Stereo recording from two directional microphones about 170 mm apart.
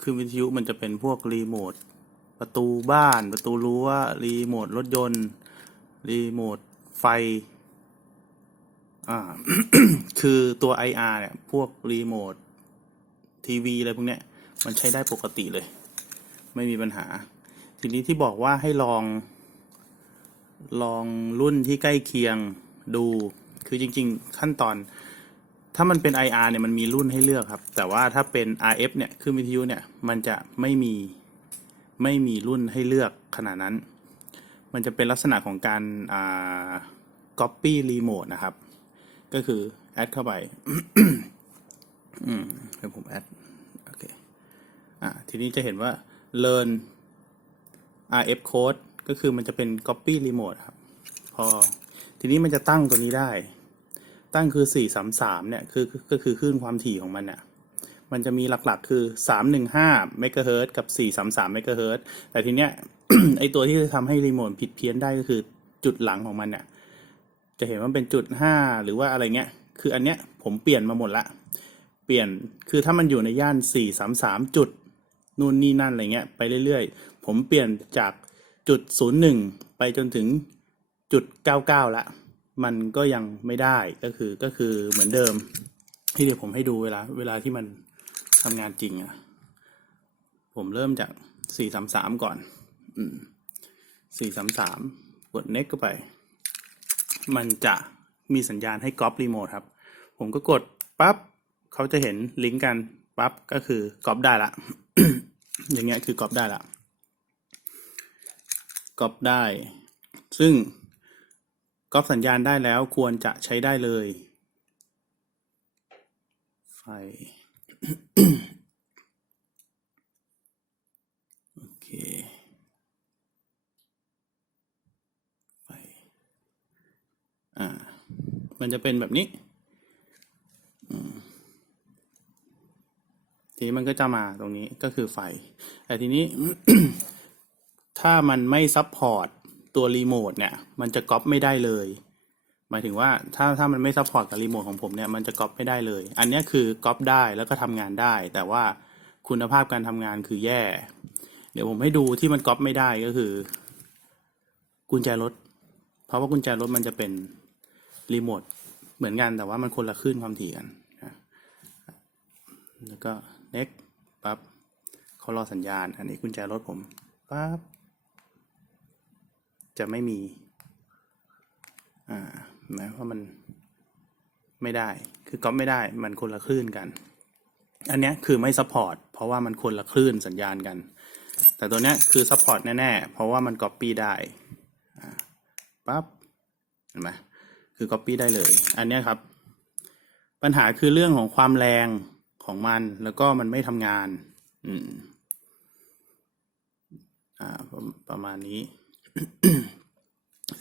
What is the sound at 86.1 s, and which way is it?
Speech, 30° right (ahead or behind).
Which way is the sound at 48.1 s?
25° right (ahead or behind).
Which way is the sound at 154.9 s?
30° right (ahead or behind).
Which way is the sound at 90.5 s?
40° right (ahead or behind).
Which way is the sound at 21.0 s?
10° right (ahead or behind).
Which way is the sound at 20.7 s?
20° right (ahead or behind).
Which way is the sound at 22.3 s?
15° right (ahead or behind).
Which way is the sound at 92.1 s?
25° right (ahead or behind).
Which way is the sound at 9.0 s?
20° right (ahead or behind).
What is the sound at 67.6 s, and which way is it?
Speech, 25° right (ahead or behind).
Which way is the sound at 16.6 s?
20° right (ahead or behind).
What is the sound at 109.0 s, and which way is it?
Speech, 30° right (ahead or behind).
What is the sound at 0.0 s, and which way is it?
Speech, 20° right (ahead or behind).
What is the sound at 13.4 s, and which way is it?
Speech, 20° right (ahead or behind).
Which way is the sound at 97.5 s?
20° right (ahead or behind).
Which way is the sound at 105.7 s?
25° right (ahead or behind).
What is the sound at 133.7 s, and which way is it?
Speech, 25° right (ahead or behind).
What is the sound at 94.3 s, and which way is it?
Speech, 30° right (ahead or behind).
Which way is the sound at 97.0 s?
30° right (ahead or behind).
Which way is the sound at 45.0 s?
25° right (ahead or behind).